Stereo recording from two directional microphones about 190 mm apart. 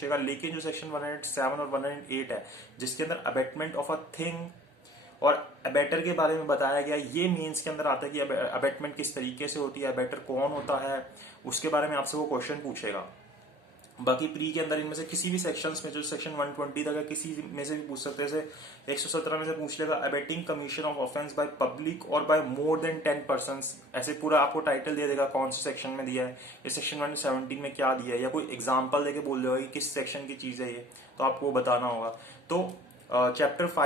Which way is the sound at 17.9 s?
20° left (ahead or behind).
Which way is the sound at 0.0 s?
15° left (ahead or behind).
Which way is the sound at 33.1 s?
20° left (ahead or behind).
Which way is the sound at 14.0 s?
20° left (ahead or behind).